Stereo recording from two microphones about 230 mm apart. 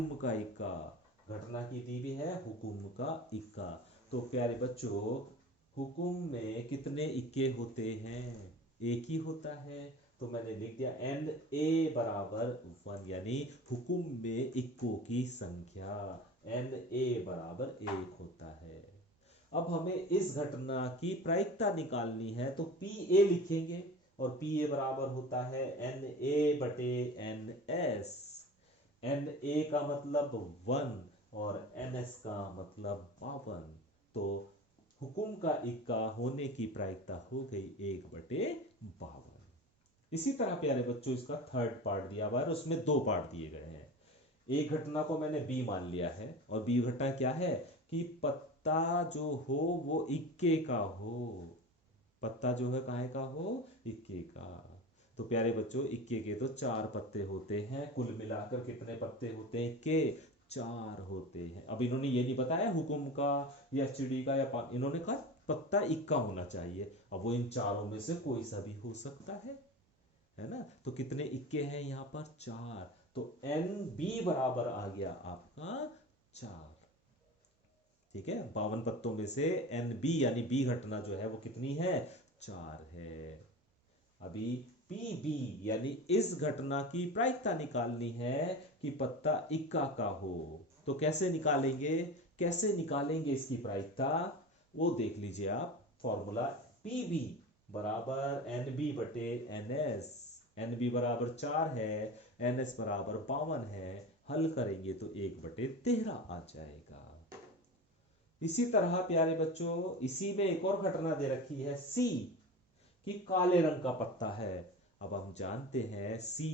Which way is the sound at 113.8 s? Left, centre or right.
Left.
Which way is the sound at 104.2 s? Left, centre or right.
Left.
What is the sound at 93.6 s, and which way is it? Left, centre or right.
Speech, left.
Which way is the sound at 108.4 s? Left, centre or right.
Left.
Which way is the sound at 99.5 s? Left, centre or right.
Left.